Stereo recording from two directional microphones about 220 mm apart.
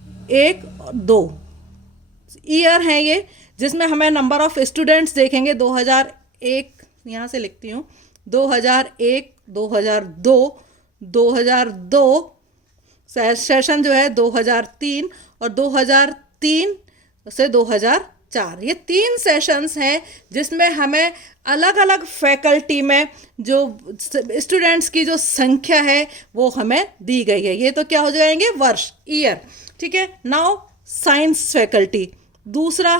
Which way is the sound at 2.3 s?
35° right (ahead or behind).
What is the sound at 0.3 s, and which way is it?
Speech, 35° right (ahead or behind).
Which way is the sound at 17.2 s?
35° right (ahead or behind).